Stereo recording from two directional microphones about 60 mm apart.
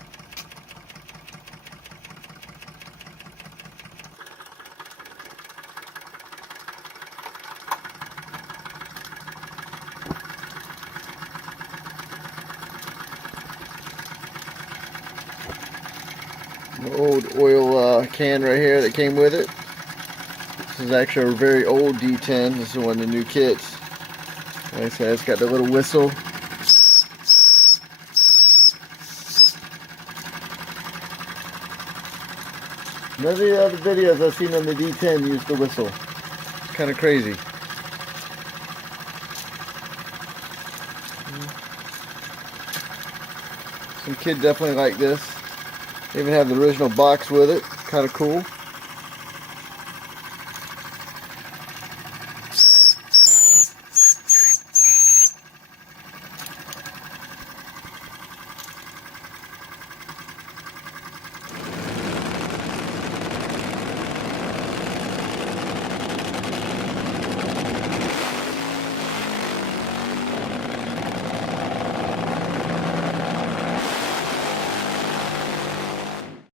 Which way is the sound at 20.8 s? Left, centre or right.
Centre.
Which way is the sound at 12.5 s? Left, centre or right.
Centre.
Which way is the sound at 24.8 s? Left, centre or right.
Centre.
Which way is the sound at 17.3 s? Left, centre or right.
Centre.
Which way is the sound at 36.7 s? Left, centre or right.
Centre.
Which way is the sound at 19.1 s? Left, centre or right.
Centre.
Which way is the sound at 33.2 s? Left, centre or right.
Left.